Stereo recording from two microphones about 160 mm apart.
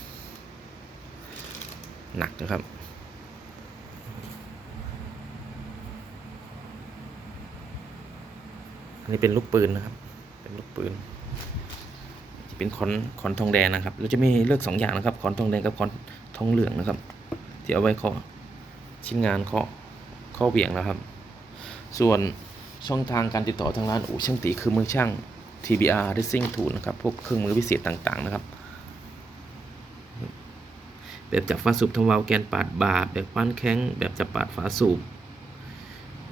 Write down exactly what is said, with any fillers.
หนักนะครับอันนี้เป็นลูกปืนนะครับเป็นลูกปืนจะเป็นขอนขอนทองแดงนะครับเราจะมีเลือกสองอย่างนะครับขอนทองแดงกับขอนทองเหลืองนะครับที่เอาไว้เคาะชิ้นงานเคาะข้อเบี่ยงนะครับส่วนช่องทางการติดต่อทางร้านอู่ช่างตีคือมือช่าง ที บี อาร์ Racing Tool นะครับพวกเครื่องมือพิเศษต่างๆนะครับแบบจับฝาสูบทำวาล์วแกนปาดบาร์แบบปั้นแข้งแบบจับปาดฝาสูบ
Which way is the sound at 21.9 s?
20° left (ahead or behind).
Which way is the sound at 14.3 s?
10° left (ahead or behind).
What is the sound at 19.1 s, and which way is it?
Speech, 5° left (ahead or behind).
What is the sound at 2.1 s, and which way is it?
Speech, centre (ahead or behind).